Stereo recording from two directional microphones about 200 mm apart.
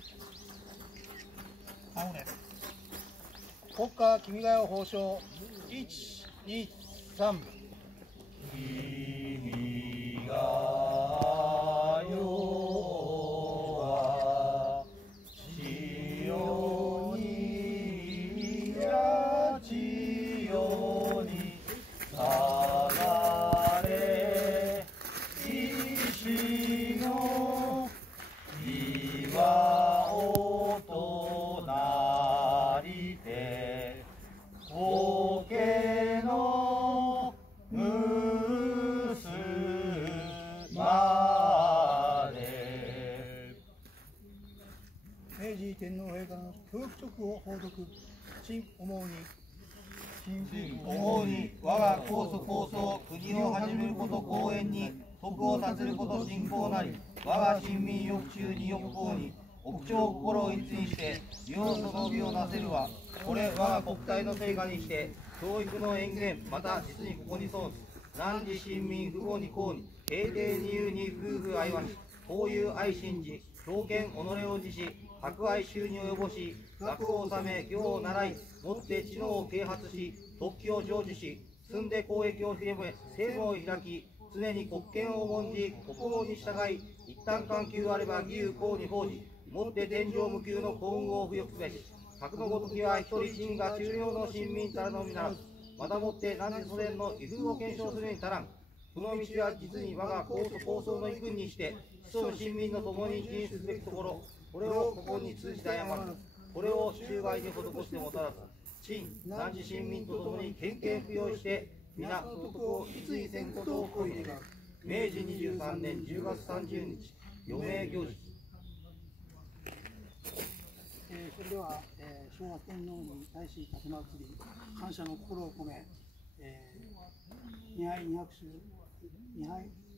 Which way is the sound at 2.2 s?
40° right (ahead or behind).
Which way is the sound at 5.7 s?
Centre (ahead or behind).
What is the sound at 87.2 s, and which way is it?
Speech, 10° left (ahead or behind).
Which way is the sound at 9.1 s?
5° left (ahead or behind).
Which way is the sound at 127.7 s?
Centre (ahead or behind).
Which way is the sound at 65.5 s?
5° left (ahead or behind).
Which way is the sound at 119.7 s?
40° right (ahead or behind).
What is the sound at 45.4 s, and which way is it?
Speech, centre (ahead or behind).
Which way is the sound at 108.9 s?
Centre (ahead or behind).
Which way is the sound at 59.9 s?
Centre (ahead or behind).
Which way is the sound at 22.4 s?
10° left (ahead or behind).